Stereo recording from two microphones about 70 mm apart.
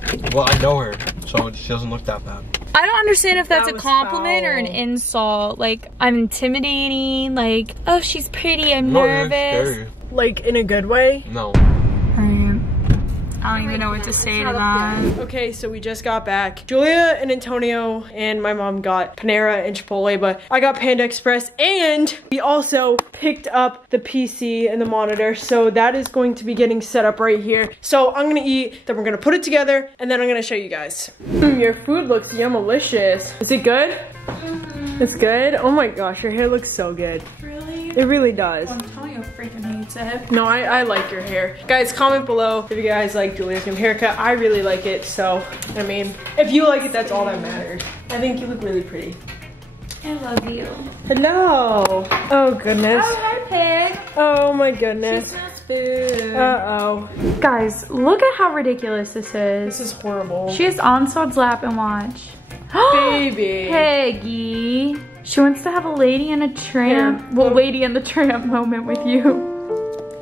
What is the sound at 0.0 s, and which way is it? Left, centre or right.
Speech, left.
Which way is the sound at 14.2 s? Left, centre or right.
Right.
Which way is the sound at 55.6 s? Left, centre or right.
Right.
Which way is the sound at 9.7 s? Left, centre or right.
Left.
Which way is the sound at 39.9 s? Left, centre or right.
Right.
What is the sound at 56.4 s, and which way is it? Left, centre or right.
Music, left.